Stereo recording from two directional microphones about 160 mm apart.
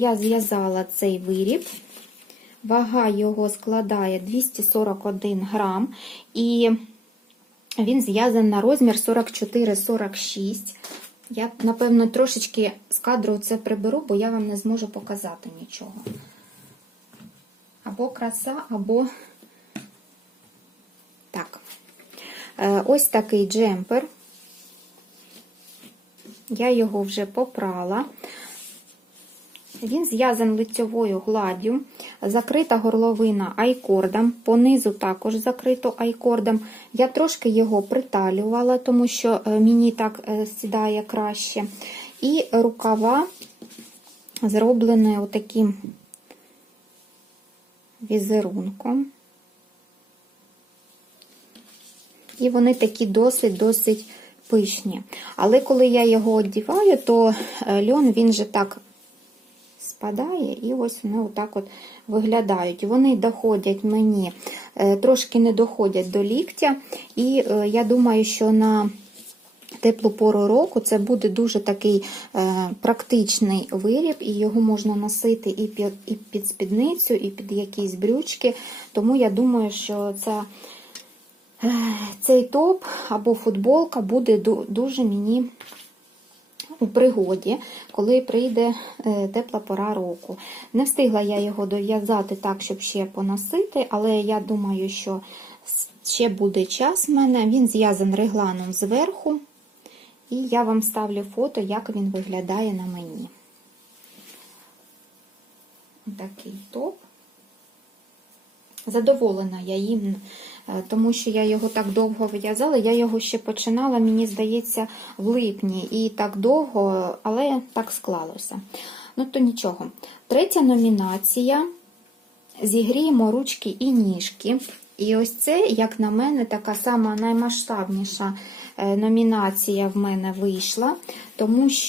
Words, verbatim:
Я зв'язала цей виріб. Вага його складає двісті сорок один грам, і він зв'язаний на розмір сорок чотири сорок шість. Я, напевно, трошечки з кадру це приберу, бо я вам не зможу показати нічого. Або краса, або так. Ось такий джемпер. Я його вже попрала. Він зв'язаний лицьовою гладдю, закрита горловина айкордом, понизу також закрито айкордом. Я трошки його приталювала, тому що мені так сідає краще. І рукава зроблені отаким візерунком. І вони такі досить-досить пишні. Але коли я його одягаю, то льон, він же так спадає, і ось вони отак от виглядають. Вони доходять мені, трошки не доходять до ліктя, і я думаю, що на теплу пору року це буде дуже такий практичний виріб, і його можна носити і під, і під спідницю, і під якісь брючки, тому я думаю, що ця, цей топ або футболка буде дуже мені у пригоді, коли прийде тепла пора року. Не встигла я його дов'язати так, щоб ще поносити, але я думаю, що ще буде час в мене. Він зв'язаний регланом зверху, і я вам ставлю фото, як він виглядає на мені. Такий топ. Задоволена я їм, тому що я його так довго в'язала. Я його ще починала, мені здається, в липні. І так довго, але так склалося. Ну, то нічого. Третя номінація. Зігріємо ручки і ніжки. І ось це, як на мене, така сама наймасштабніша номінація в мене вийшла, тому що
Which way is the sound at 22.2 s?
10° right (ahead or behind).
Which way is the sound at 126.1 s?
40° right (ahead or behind).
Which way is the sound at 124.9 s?
60° right (ahead or behind).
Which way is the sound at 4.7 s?
20° left (ahead or behind).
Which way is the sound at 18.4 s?
65° right (ahead or behind).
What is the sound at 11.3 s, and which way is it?
Speech, 40° right (ahead or behind).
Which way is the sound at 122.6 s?
30° left (ahead or behind).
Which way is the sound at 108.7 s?
40° right (ahead or behind).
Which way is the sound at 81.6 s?
10° right (ahead or behind).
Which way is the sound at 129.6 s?
35° left (ahead or behind).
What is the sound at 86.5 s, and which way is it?
Speech, 25° right (ahead or behind).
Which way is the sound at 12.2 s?
75° right (ahead or behind).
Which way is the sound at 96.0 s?
40° right (ahead or behind).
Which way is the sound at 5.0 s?
Centre (ahead or behind).